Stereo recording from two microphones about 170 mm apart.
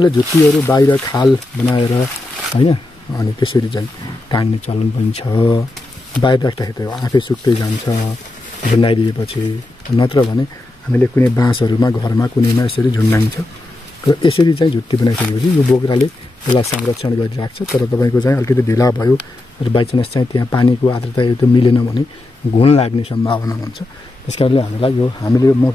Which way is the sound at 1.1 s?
20° left (ahead or behind).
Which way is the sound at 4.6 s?
40° left (ahead or behind).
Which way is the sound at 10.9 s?
10° left (ahead or behind).